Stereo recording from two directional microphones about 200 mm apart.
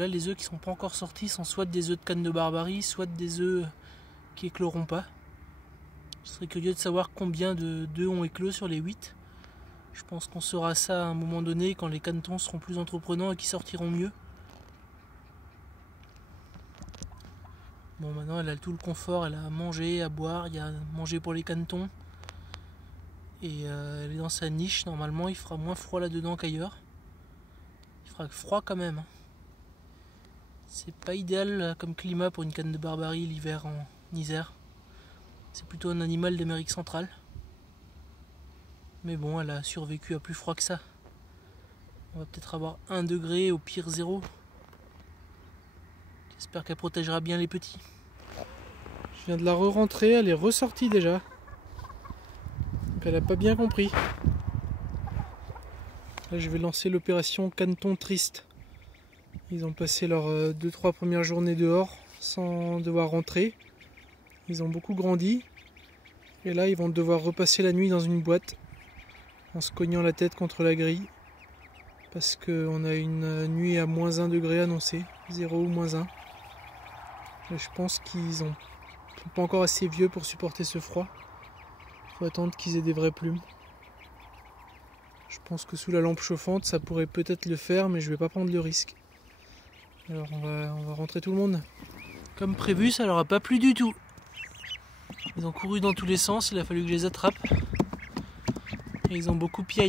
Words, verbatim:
Là, les œufs qui sont pas encore sortis sont soit des œufs de canne de Barbarie, soit des œufs qui écloront pas. Je serais curieux de savoir combien d'œufs ont éclos sur les huit. Je pense qu'on saura ça à un moment donné quand les canetons seront plus entreprenants et qui sortiront mieux. Bon, maintenant elle a tout le confort, elle a à manger, à boire, il y a à manger pour les canetons. Et euh, elle est dans sa niche, normalement il fera moins froid là-dedans qu'ailleurs. Il fera froid quand même. C'est pas idéal comme climat pour une canne de Barbarie l'hiver en Isère. C'est plutôt un animal d'Amérique centrale. Mais bon, elle a survécu à plus froid que ça. On va peut-être avoir un degré, au pire zéro. J'espère qu'elle protégera bien les petits. Je viens de la re-rentrer, elle est ressortie déjà. Donc elle n'a pas bien compris. Là, je vais lancer l'opération caneton triste. Ils ont passé leurs deux trois premières journées dehors sans devoir rentrer. Ils ont beaucoup grandi. Et là, ils vont devoir repasser la nuit dans une boîte en se cognant la tête contre la grille. Parce qu'on a une nuit à moins un degré annoncée. zéro ou moins un. Et je pense qu'ils sont pas encore assez vieux pour supporter ce froid. Il faut attendre qu'ils aient des vraies plumes. Je pense que sous la lampe chauffante, ça pourrait peut-être le faire, mais je vais pas prendre le risque. Alors on va, on va rentrer tout le monde. Comme prévu, ça leur a pas plu du tout. Ils ont couru dans tous les sens, il a fallu que je les attrape. Et ils ont beaucoup piaillé.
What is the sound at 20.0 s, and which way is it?
Speech, 15° right (ahead or behind).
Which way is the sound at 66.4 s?
15° right (ahead or behind).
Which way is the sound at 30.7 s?
15° right (ahead or behind).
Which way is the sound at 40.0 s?
15° right (ahead or behind).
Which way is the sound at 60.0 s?
10° right (ahead or behind).